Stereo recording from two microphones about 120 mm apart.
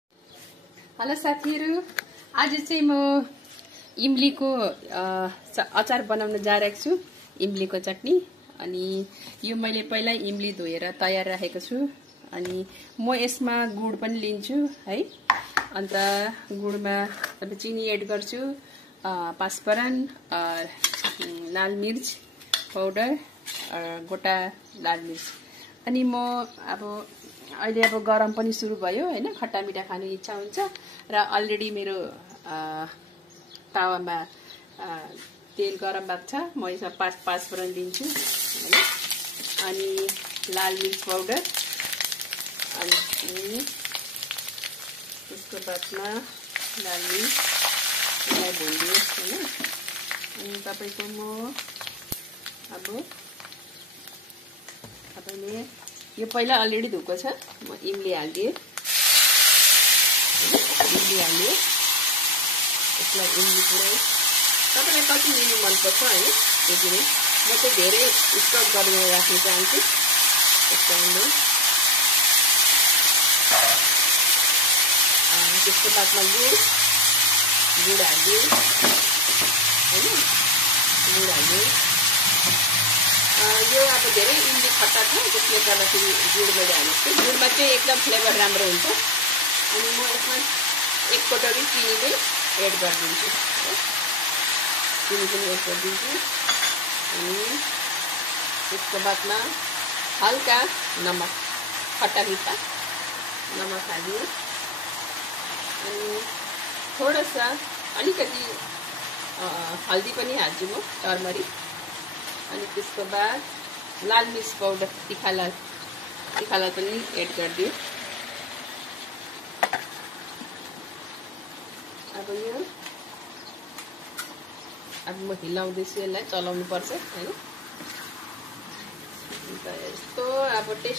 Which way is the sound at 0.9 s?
40° right (ahead or behind).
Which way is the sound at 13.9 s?
60° right (ahead or behind).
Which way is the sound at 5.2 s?
20° right (ahead or behind).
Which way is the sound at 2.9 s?
35° right (ahead or behind).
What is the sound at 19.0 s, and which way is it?
A woman's voice, 50° right (ahead or behind).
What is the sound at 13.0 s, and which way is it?
Speech, 90° right.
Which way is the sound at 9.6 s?
65° right (ahead or behind).